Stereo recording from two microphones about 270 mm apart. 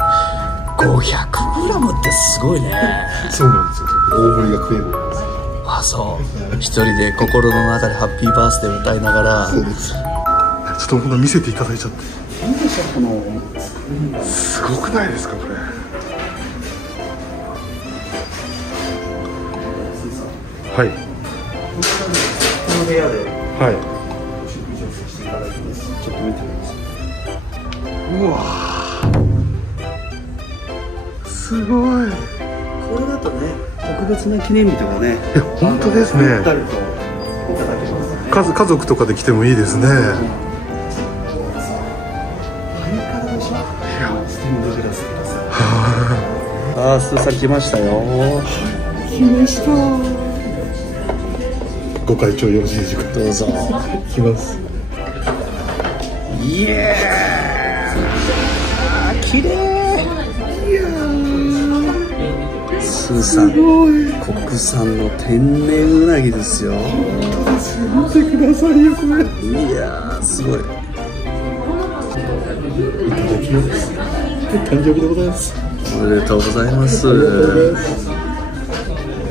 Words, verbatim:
ごひゃくグラムってすごいね。そうなんですよ。大盛りが食えるんです。あ、そう。一人で心の中でハッピーバースデー歌いながら。そうです。ちょっとほんと見せていただいちゃって。何でしょうこの。すごくないですかこれ。はい。この部屋で。はい。お食事をさせていただいてます。ちょっと見てください。うわ。すごい。これだとね、特別な記念日とかね。本当ですね。家家族とかで来てもいいですね。ああ、スーさん来ましたよ。来ました。ご会長よろしいでしょうか。どうぞ。来ます。イエーイ。綺麗。スーさん、国産の天然うなぎですよ。見てくださいよこれ。いやーすごい。いただきます。誕生日でございます。おめでとうございます。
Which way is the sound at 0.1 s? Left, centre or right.
Centre.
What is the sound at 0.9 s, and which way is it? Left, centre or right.
Speech, centre.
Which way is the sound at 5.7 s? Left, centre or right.
Centre.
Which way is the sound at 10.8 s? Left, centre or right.
Centre.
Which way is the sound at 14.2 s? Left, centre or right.
Centre.